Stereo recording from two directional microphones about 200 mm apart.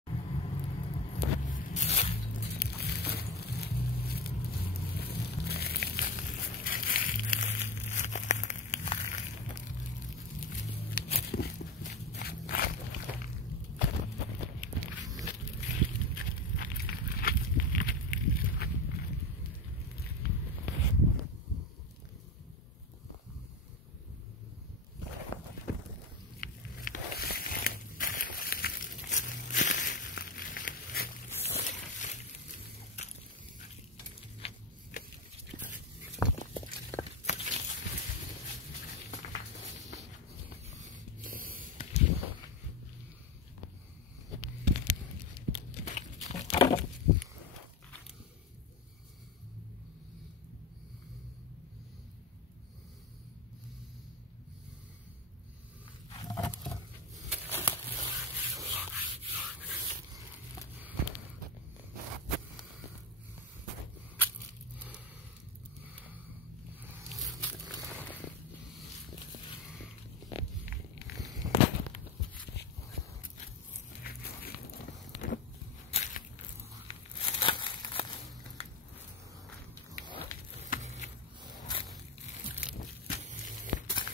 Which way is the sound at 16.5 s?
45° left (ahead or behind).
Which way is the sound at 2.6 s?
55° left (ahead or behind).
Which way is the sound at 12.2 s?
50° left (ahead or behind).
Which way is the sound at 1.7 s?
35° left (ahead or behind).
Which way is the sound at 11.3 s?
60° left (ahead or behind).